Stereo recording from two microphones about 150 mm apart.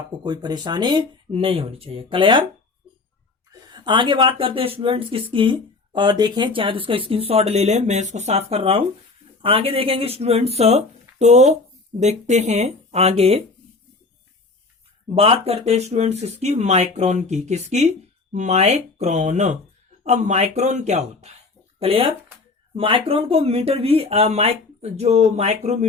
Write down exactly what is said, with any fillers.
आपको कोई परेशानी नहीं होनी चाहिए। क्लियर। आगे बात करते हैं स्टूडेंट्स इसकी, और देखें चाहे तो इसका स्क्रीनशॉट ले लें, मैं इसको साफ कर रहा हूं। आगे देखेंगे स्टूडेंट्स, तो देखते हैं आगे बात करते हैं स्टूडेंट्स इसकी माइक्रोन की, किसकी, माइक्रोन। अब माइक्रोन क्या होता है, क्लियर। माइक्रोन को मीटर भी आ, माइक जो माइक्रोमीटर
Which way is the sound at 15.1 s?
40° right (ahead or behind).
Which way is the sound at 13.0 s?
45° right (ahead or behind).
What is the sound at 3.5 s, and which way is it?
Speech, 30° right (ahead or behind).